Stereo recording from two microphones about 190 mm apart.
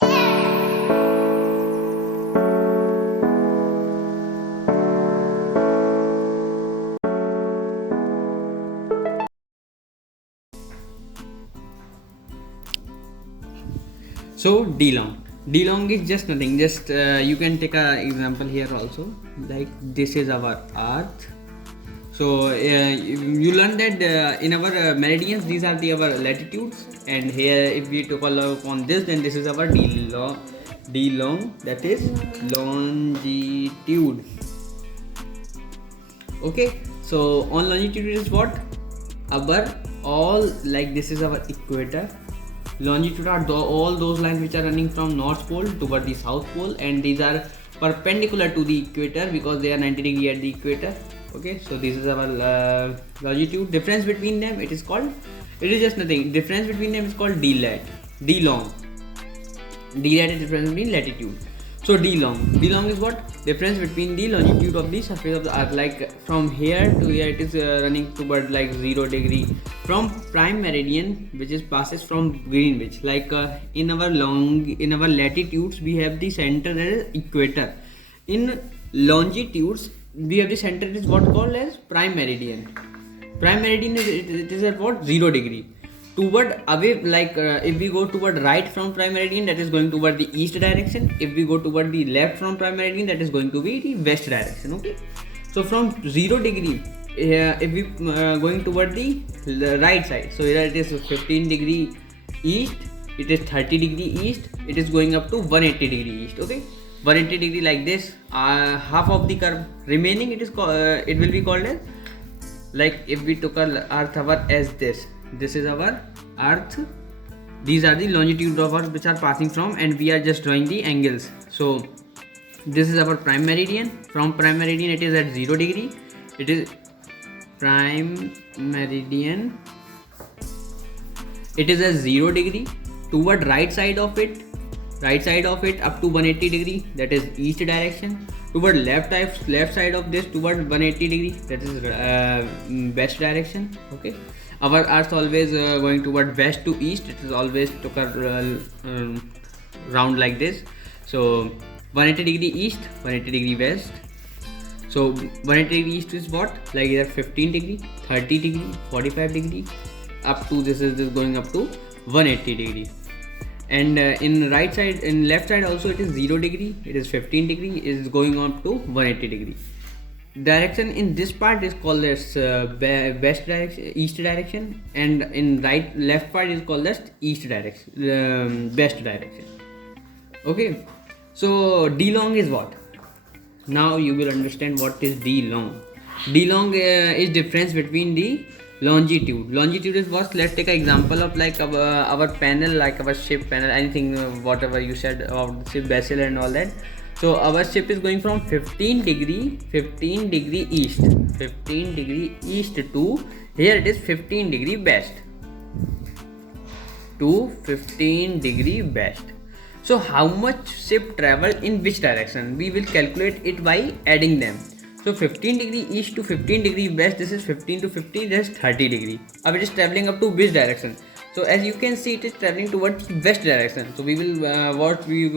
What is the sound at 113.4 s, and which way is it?
Speech, 45° left (ahead or behind).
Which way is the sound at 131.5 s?
45° left (ahead or behind).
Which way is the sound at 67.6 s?
40° left (ahead or behind).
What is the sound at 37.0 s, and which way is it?
Speech, 45° left (ahead or behind).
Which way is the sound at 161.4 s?
Centre (ahead or behind).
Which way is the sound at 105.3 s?
15° left (ahead or behind).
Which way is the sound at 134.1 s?
Centre (ahead or behind).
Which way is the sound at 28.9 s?
45° left (ahead or behind).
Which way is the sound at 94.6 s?
50° left (ahead or behind).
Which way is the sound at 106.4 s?
40° left (ahead or behind).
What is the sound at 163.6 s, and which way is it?
Speech, 50° left (ahead or behind).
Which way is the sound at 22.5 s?
50° left (ahead or behind).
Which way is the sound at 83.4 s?
45° left (ahead or behind).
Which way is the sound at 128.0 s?
Centre (ahead or behind).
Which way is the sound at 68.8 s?
35° left (ahead or behind).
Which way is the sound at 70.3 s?
40° left (ahead or behind).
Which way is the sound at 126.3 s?
45° left (ahead or behind).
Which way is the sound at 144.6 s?
45° left (ahead or behind).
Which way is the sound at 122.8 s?
50° left (ahead or behind).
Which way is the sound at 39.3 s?
50° left (ahead or behind).